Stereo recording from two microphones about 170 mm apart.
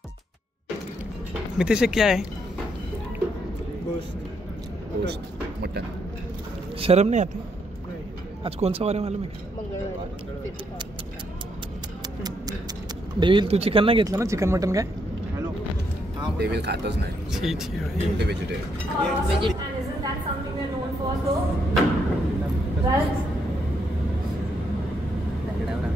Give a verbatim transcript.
मितेश क्या है? गोश्त गोश्त मटन। शर्म नहीं आती? आज कौन सा वार है मालूम है? मंगळवार। डेविल तू चिकन नाही घेतलं ना? चिकन मटन काय? हॅलो डेविल खातच नाही। छी छी भाई vegetarian. Isn't that something we are known for though?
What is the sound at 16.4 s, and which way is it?
Speech, 75° right (ahead or behind).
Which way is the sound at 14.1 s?
20° right (ahead or behind).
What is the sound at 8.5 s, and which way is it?
Speech, 35° right (ahead or behind).